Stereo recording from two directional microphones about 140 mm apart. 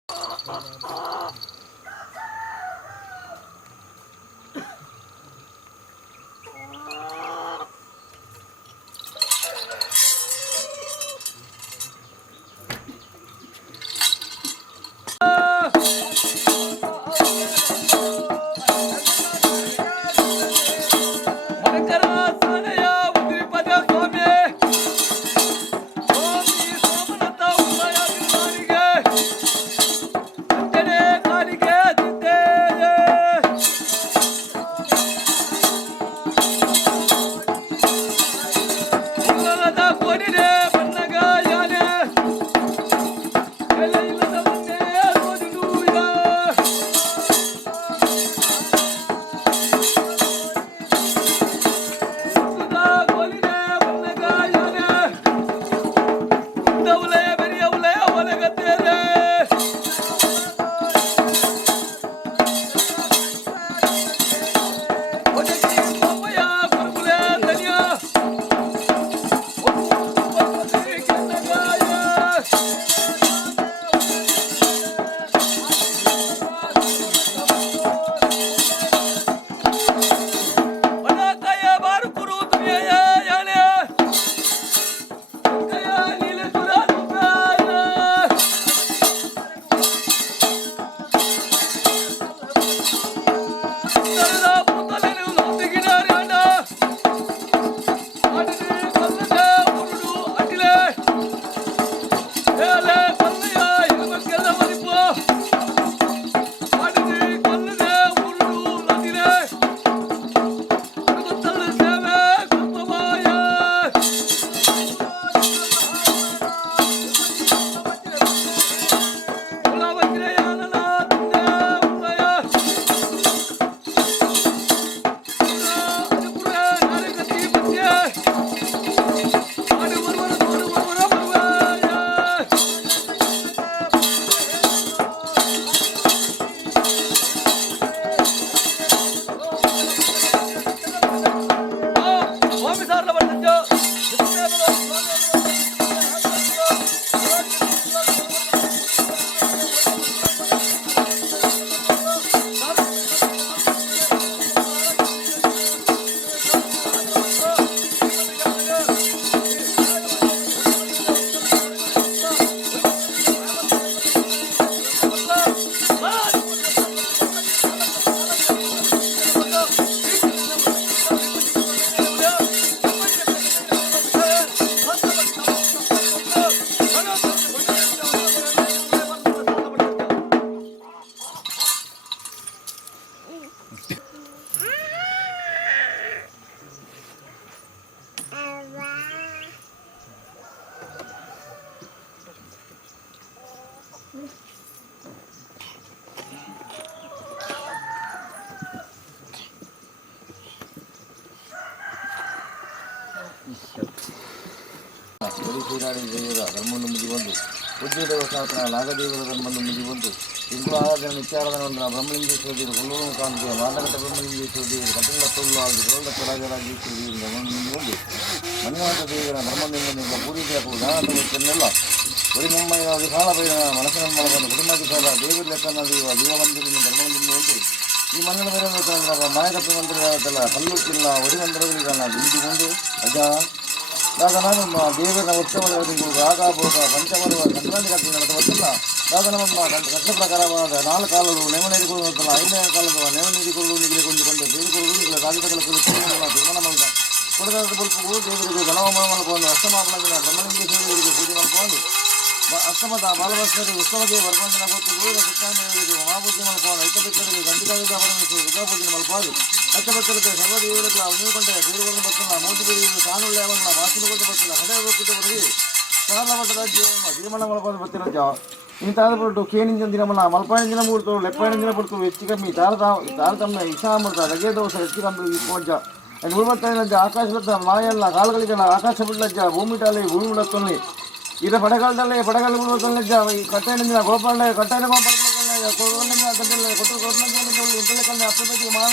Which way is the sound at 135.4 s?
Centre (ahead or behind).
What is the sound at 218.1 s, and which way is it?
Wood, centre (ahead or behind).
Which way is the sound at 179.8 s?
25° left (ahead or behind).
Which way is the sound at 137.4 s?
30° left (ahead or behind).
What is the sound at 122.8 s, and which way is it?
Music, 35° left (ahead or behind).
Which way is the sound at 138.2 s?
5° left (ahead or behind).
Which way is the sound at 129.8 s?
Centre (ahead or behind).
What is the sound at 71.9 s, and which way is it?
Rattle, 5° left (ahead or behind).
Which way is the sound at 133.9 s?
Centre (ahead or behind).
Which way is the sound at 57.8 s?
Centre (ahead or behind).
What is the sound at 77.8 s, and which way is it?
Music, 25° left (ahead or behind).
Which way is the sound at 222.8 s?
Centre (ahead or behind).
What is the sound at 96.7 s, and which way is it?
Music, 25° left (ahead or behind).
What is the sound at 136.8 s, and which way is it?
Music, 5° left (ahead or behind).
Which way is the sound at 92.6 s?
5° left (ahead or behind).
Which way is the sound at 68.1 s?
25° left (ahead or behind).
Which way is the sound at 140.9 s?
25° left (ahead or behind).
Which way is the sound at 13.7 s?
Centre (ahead or behind).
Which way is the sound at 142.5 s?
Centre (ahead or behind).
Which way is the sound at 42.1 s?
25° left (ahead or behind).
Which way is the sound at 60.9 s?
30° left (ahead or behind).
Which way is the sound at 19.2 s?
30° left (ahead or behind).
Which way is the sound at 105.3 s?
25° left (ahead or behind).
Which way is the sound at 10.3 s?
10° left (ahead or behind).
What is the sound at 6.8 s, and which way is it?
Chicken, 30° left (ahead or behind).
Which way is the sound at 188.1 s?
30° right (ahead or behind).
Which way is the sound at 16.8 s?
20° left (ahead or behind).